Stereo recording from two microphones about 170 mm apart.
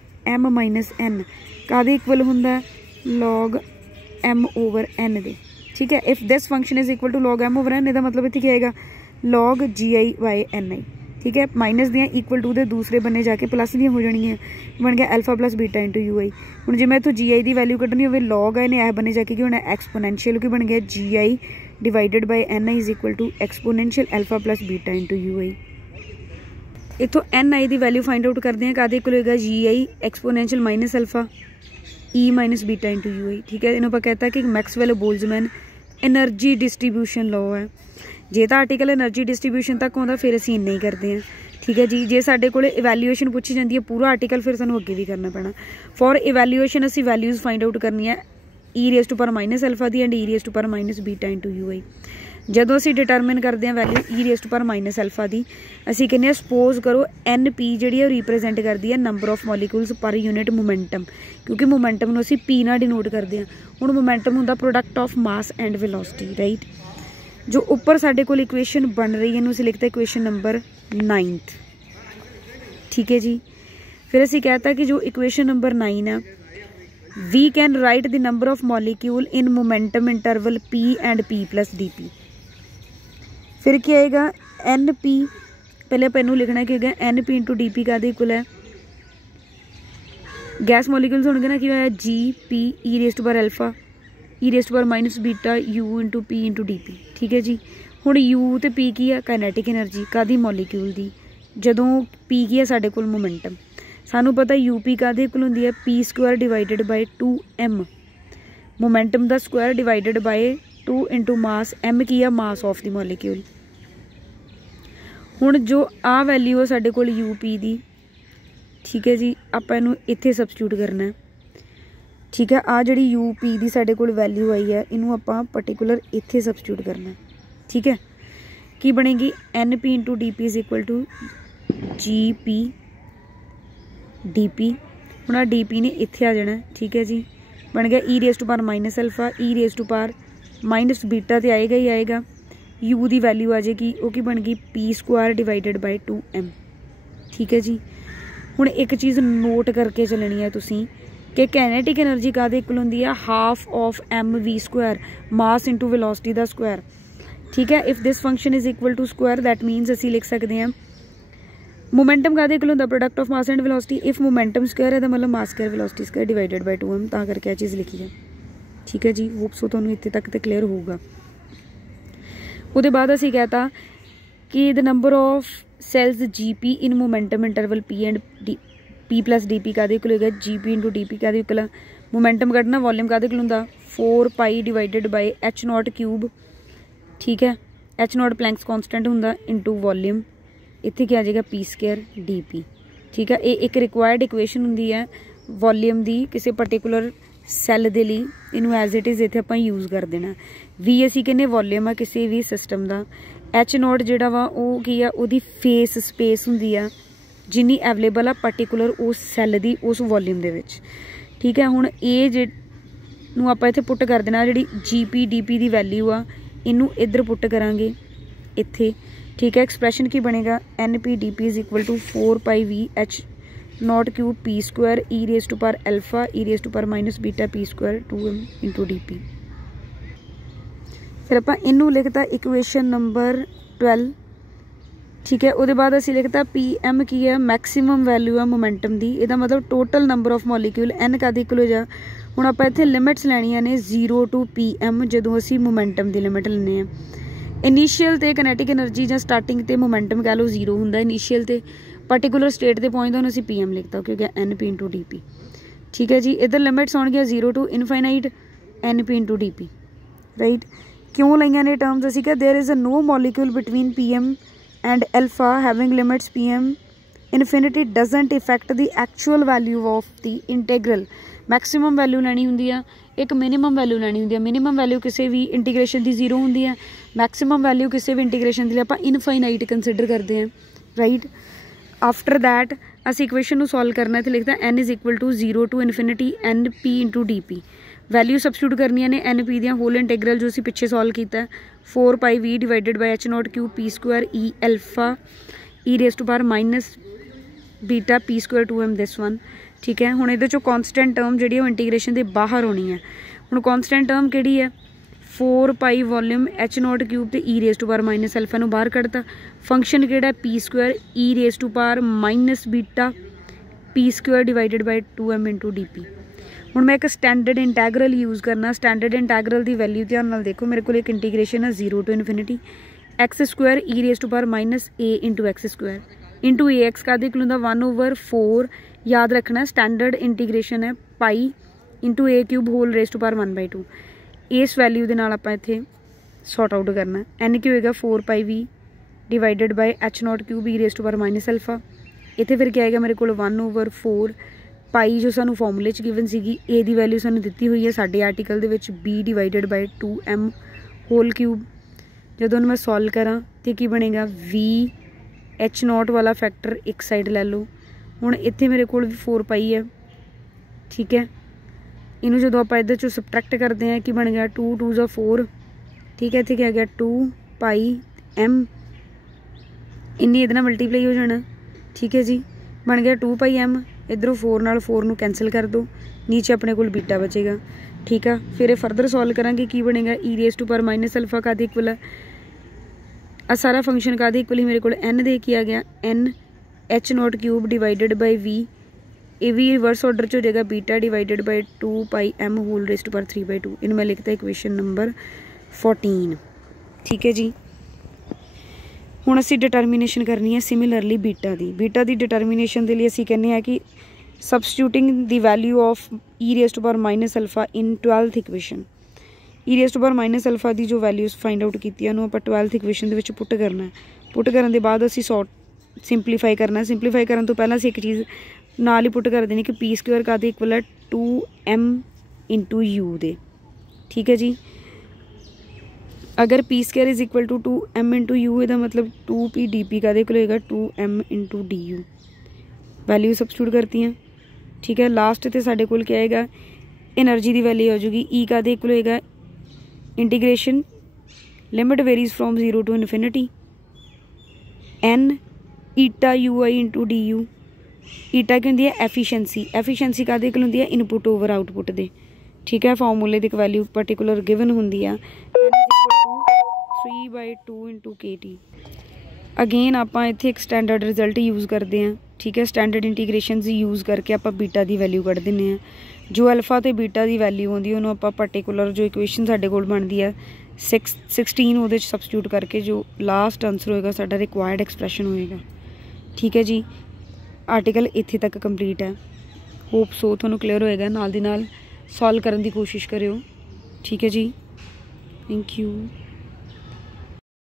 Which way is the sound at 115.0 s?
10° right (ahead or behind).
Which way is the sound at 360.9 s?
10° right (ahead or behind).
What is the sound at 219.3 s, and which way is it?
Speech, 10° right (ahead or behind).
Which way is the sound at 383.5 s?
15° right (ahead or behind).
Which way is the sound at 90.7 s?
10° right (ahead or behind).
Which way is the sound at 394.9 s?
15° right (ahead or behind).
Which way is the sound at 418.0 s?
5° right (ahead or behind).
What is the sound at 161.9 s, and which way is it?
Speech, 5° right (ahead or behind).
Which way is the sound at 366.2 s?
15° right (ahead or behind).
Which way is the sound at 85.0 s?
20° left (ahead or behind).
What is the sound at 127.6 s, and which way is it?
Speech, 15° right (ahead or behind).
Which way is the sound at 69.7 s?
10° right (ahead or behind).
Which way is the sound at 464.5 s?
5° right (ahead or behind).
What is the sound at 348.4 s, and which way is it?
Speech, 10° right (ahead or behind).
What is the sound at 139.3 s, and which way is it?
Speech, 10° right (ahead or behind).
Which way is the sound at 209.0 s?
10° right (ahead or behind).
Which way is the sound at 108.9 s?
10° right (ahead or behind).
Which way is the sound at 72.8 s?
10° right (ahead or behind).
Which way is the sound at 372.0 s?
15° right (ahead or behind).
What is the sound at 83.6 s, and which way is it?
Speech, 15° right (ahead or behind).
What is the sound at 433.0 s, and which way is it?
Speech, 5° right (ahead or behind).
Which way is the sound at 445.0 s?
10° right (ahead or behind).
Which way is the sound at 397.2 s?
5° left (ahead or behind).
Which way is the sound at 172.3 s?
10° right (ahead or behind).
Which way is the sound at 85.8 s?
10° right (ahead or behind).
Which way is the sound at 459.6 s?
5° right (ahead or behind).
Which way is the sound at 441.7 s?
5° right (ahead or behind).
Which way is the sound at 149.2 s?
Centre (ahead or behind).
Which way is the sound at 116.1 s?
10° right (ahead or behind).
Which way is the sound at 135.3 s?
10° right (ahead or behind).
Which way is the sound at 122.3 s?
15° right (ahead or behind).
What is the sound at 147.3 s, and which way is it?
Speech, 10° right (ahead or behind).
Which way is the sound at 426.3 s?
Centre (ahead or behind).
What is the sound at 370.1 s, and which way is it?
Speech, 15° right (ahead or behind).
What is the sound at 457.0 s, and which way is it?
A woman's voice, 5° right (ahead or behind).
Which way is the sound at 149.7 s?
10° right (ahead or behind).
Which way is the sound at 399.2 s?
5° right (ahead or behind).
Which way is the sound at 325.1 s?
5° right (ahead or behind).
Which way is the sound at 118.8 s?
10° right (ahead or behind).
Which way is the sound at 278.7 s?
15° right (ahead or behind).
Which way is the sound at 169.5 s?
10° right (ahead or behind).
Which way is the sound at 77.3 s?
10° right (ahead or behind).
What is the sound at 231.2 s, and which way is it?
Speech, 15° right (ahead or behind).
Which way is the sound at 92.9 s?
15° right (ahead or behind).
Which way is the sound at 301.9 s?
5° right (ahead or behind).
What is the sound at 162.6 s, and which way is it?
A woman's voice, 10° right (ahead or behind).